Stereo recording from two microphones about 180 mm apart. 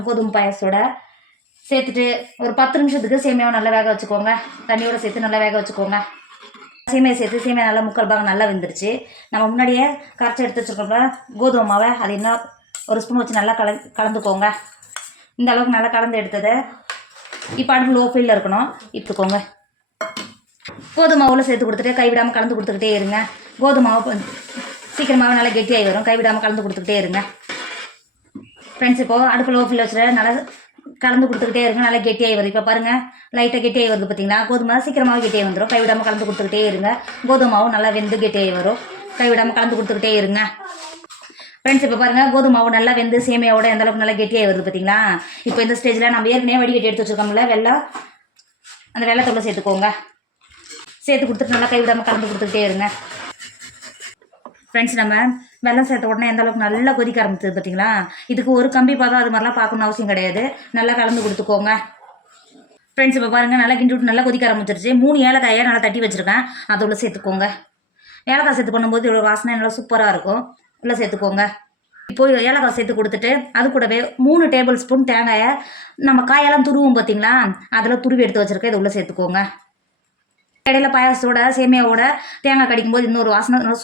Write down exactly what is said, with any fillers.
கோதுமை பாயசத்தோட சேர்த்துட்டு ஒரு பத்து நிமிஷத்துக்கு சேமியாவை நல்லா வேக வச்சுக்கோங்க. தண்ணியோடு சேர்த்து நல்லா வேக வச்சுக்கோங்க. சேமியா சேர்த்து சேமியா நல்லா முக்கால் பாகம் நல்லா வெந்துருச்சு. நம்ம முன்னாடியே கரைச்சி எடுத்து வச்சுருக்கோம்ல கோதுமை மாவை, அது என்ன ஒரு ஸ்பூன் வச்சு நல்லா கல கலந்துக்கோங்க. இந்த அளவுக்கு நல்லா கலந்து எடுத்ததை இப்போ அடுப்பு லோ ஃப்ளேமில் இருக்கணும். இட்டுக்கோங்க. கோதுமை மாவில் சேர்த்து கொடுத்துட்டு கைவிடாமல் கலந்து கொடுத்துக்கிட்டே இருங்க. கோதுமை மாவு சீக்கிரமாகவே நல்லா கெட்டியாகி வரும். கைவிடாமல் கலந்து கொடுத்துக்கிட்டே இருங்க ஃப்ரெண்ட்ஸ். இப்போது அடுப்பு லோ ஃப்ளேமில் வச்சுட்டு நல்லா கலந்து கொடுத்துக்கிட்டே இருங்க. நல்லா கெட்டியாகி வரும். இப்போ பாருங்கள், லைட்டாக கெட்டியாகி வருது பார்த்தீங்களா. கோதுமை சீக்கிரமாக கெட்டியாகி வந்துடும். கைவிடாமல் கலந்து கொடுத்துக்கிட்டே இருங்க. கோதுமை மாவு நல்லா வெந்து கெட்டியாகி வரும். கைவிடாமல் கலந்து கொடுத்துக்கிட்டே இருங்க ஃப்ரெண்ட்ஸ். இப்போ பாருங்கள், கோதுமை மாவு நல்லா வெந்து சேமியாவோட எந்த அளவுக்கு நல்லா கெட்டியாகி வருது பார்த்தீங்களா. இப்போ இந்த ஸ்டேஜில் நம்ம ஏற்கனவே வடிகட்டி எடுத்து வச்சுருக்கோம்ல வெள்ளம், அந்த வெள்ளத்தோட சேர்த்துக்கோங்க. சேர்த்து கொடுத்துட்டு நல்லா கைவிடாமல் கலந்து கொடுத்துக்கிட்டே இருங்க ஃப்ரெண்ட்ஸ். நம்ம வெள்ளம் சேர்த்த உடனே எந்த அளவுக்கு நல்லா கொதிக்க ஆரம்பிச்சது பார்த்தீங்களா. இதுக்கு ஒரு கம்பி பாதம் அது மாதிரிலாம் பார்க்கணும்னு அவசியம் கிடையாது. நல்லா கலந்து கொடுத்துக்கோங்க ஃப்ரெண்ட்ஸ். இப்போ பாருங்கள், நல்லா கிண்டி விட்டு நல்லா கொதிக்க ஆரம்பிச்சிருச்சு. மூணு ஏலக்காயை நல்லா தட்டி வச்சுருக்கேன், அதோட சேர்த்துக்கோங்க. ஏலக்காய் சேர்த்து பண்ணும்போது இதோட வாசனை நல்லா சூப்பராக இருக்கும். உள்ள சேர்த்துக்கோங்க. இப்போ ஏலக்காய் சேர்த்து கொடுத்துட்டு அது கூடவே மூணு டேபிள் ஸ்பூன் தேங்காயை நம்ம காயெல்லாம் துருவும் பார்த்தீங்களா, அதில் துருவி எடுத்து வச்சுருக்கேன். இது உள்ளே சேர்த்துக்கோங்க. இடையில பாயாசத்தோட சேமியாவோட தேங்காய் கடிக்கும்போது இன்னொரு வாசனை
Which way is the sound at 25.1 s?
50° left (ahead or behind).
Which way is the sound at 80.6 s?
60° left (ahead or behind).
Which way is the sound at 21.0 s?
65° left (ahead or behind).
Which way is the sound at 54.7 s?
80° left.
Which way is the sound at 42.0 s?
50° left (ahead or behind).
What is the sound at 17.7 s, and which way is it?
A woman's voice, 55° left (ahead or behind).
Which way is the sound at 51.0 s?
55° left (ahead or behind).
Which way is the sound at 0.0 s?
65° left (ahead or behind).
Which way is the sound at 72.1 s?
85° left.